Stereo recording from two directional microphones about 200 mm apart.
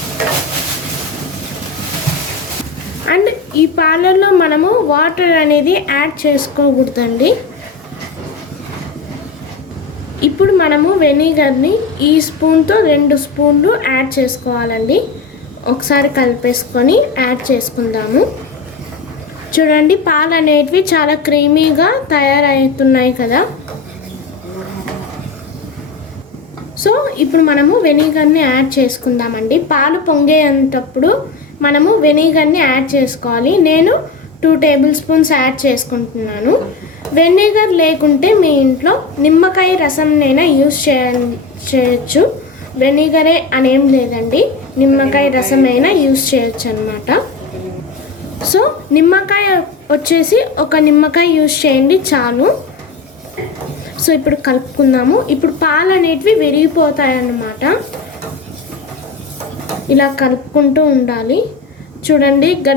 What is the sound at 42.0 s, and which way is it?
A woman's voice, 45° left (ahead or behind).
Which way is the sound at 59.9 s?
50° left (ahead or behind).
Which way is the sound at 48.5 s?
50° left (ahead or behind).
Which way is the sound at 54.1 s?
55° left (ahead or behind).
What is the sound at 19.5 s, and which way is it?
A woman's voice, 45° left (ahead or behind).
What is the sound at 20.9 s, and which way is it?
A woman's voice, 50° left (ahead or behind).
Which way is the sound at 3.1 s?
55° left (ahead or behind).